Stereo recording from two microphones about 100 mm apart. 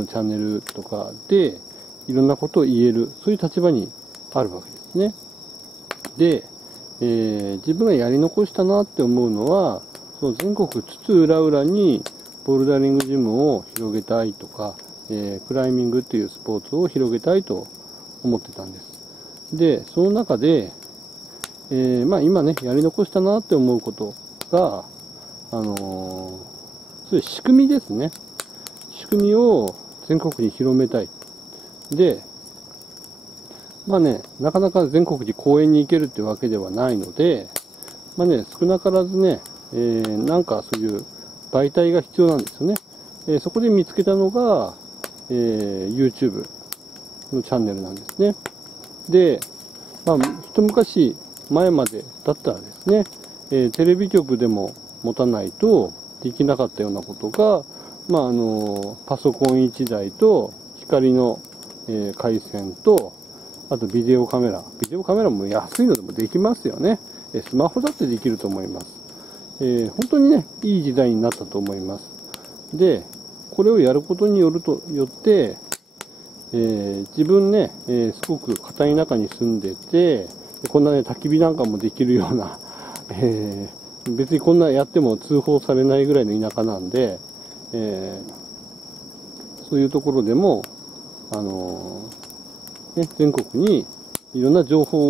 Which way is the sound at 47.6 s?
15° right (ahead or behind).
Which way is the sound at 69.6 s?
25° right (ahead or behind).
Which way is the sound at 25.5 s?
5° right (ahead or behind).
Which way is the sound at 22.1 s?
15° right (ahead or behind).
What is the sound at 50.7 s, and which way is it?
Cricket, 15° right (ahead or behind).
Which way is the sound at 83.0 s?
25° right (ahead or behind).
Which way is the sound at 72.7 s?
25° right (ahead or behind).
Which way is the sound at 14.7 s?
20° right (ahead or behind).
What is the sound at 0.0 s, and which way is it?
Cricket, 25° right (ahead or behind).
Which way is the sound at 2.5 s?
20° right (ahead or behind).